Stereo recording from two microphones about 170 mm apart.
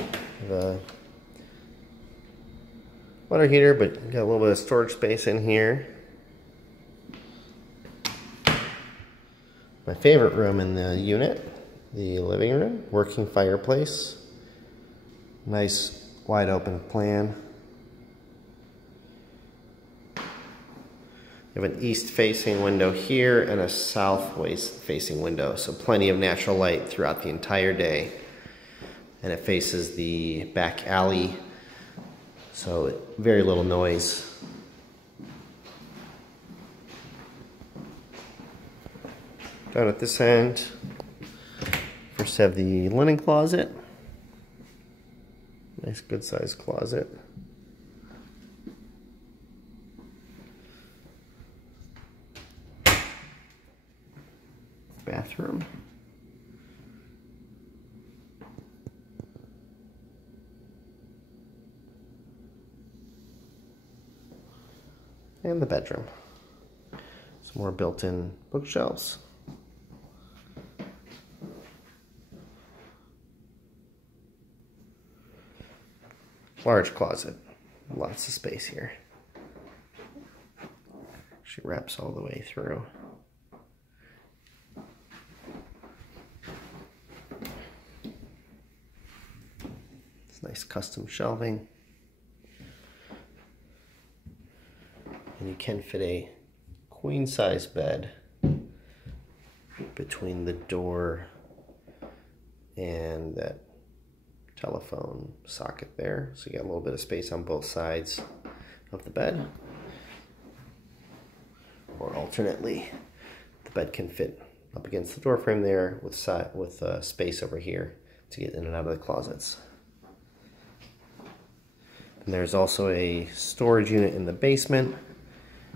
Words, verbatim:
the water heater, but got a little bit of storage space in here. My favorite room in the unit, the living room, working fireplace. Nice wide open plan. You have an east facing window here and a south facing window, so plenty of natural light throughout the entire day. And it faces the back alley, so very little noise. Down at this end, first have the linen closet. Nice good sized closet. Bathroom. And the bedroom. Some more built-in bookshelves. Large closet. Lots of space here. She wraps all the way through. It's nice custom shelving. And you can fit a queen size bed between the door and that telephone socket there. So you got a little bit of space on both sides of the bed. Or alternately, the bed can fit up against the door frame there with, side, with uh, space over here to get in and out of the closets. And there's also a storage unit in the basement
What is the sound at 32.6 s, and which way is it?
Speech, 10° left (ahead or behind).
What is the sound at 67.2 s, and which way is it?
Speech, 15° left (ahead or behind).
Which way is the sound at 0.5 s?
20° left (ahead or behind).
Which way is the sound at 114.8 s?
5° left (ahead or behind).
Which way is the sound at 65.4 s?
15° left (ahead or behind).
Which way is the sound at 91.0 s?
5° left (ahead or behind).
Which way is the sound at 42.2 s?
20° left (ahead or behind).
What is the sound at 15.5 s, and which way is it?
Speech, 20° left (ahead or behind).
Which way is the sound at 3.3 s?
15° left (ahead or behind).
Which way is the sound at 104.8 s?
5° left (ahead or behind).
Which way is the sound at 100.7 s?
5° left (ahead or behind).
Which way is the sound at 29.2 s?
10° left (ahead or behind).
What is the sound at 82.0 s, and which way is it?
Speech, 10° left (ahead or behind).